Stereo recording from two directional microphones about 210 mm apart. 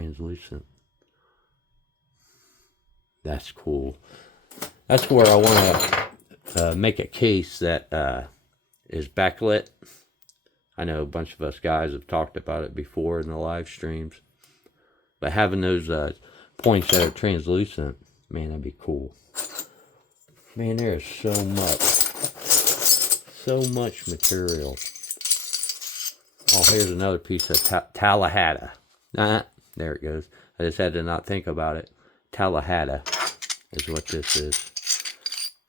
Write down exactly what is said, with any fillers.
Translucent. That's cool. That's where I want to uh, make a case that uh, is backlit. I know a bunch of us guys have talked about it before in the live streams. But having those uh, points that are translucent, man, that'd be cool. Man, there is so much. So much material. Oh, here's another piece of ta Tallahassee. Nah, there it goes. I just had to not think about it. Tallahassee is what this is.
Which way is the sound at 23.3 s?
40° left (ahead or behind).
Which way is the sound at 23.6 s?
40° left (ahead or behind).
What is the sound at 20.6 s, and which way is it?
Speech, 30° left (ahead or behind).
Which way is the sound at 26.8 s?
25° left (ahead or behind).